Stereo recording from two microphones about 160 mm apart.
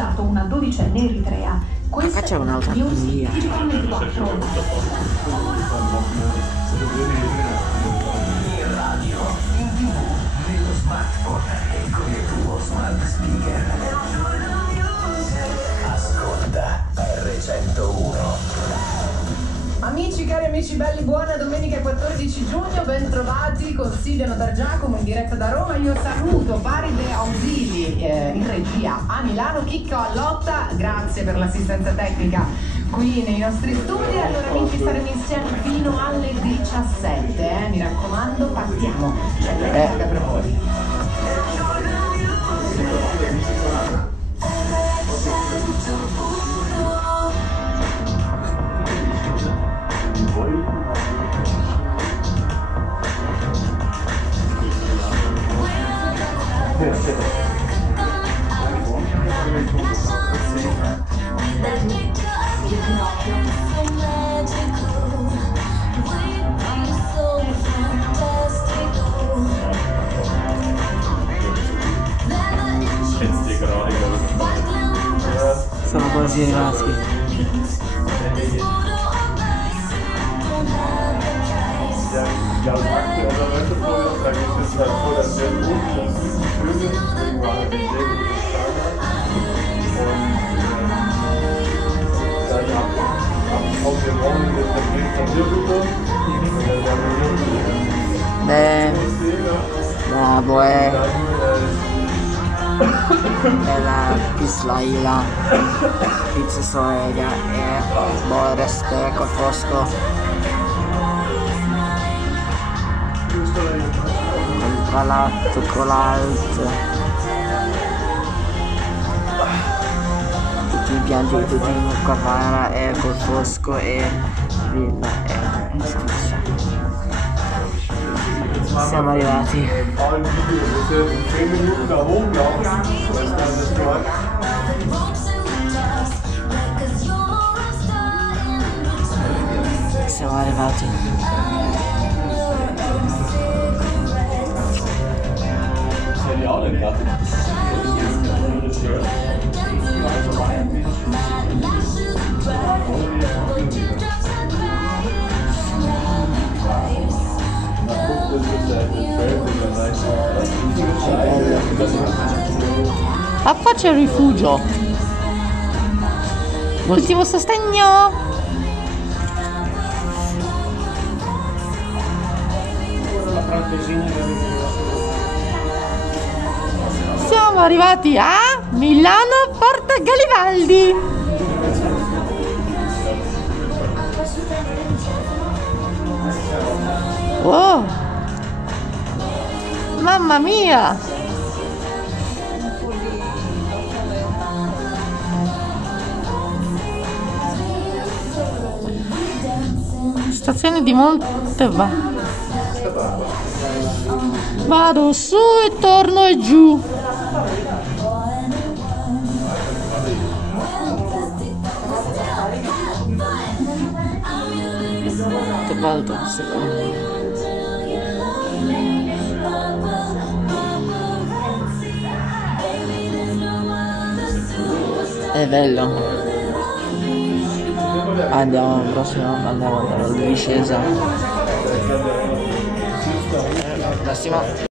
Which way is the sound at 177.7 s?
Centre (ahead or behind).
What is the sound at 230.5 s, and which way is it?
Speech, 25° left (ahead or behind).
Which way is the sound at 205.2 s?
Centre (ahead or behind).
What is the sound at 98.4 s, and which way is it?
Music, 25° left (ahead or behind).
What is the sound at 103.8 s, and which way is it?
Music, 10° left (ahead or behind).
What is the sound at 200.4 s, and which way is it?
Speech, 5° left (ahead or behind).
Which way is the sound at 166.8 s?
5° left (ahead or behind).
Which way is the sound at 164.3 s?
5° left (ahead or behind).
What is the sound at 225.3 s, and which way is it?
Speech, 30° left (ahead or behind).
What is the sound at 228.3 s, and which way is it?
A man's voice, 15° right (ahead or behind).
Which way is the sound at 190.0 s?
15° left (ahead or behind).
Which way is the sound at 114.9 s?
5° left (ahead or behind).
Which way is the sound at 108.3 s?
5° left (ahead or behind).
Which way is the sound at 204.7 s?
15° right (ahead or behind).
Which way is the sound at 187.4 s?
15° left (ahead or behind).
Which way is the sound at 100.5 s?
20° left (ahead or behind).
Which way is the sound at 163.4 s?
5° left (ahead or behind).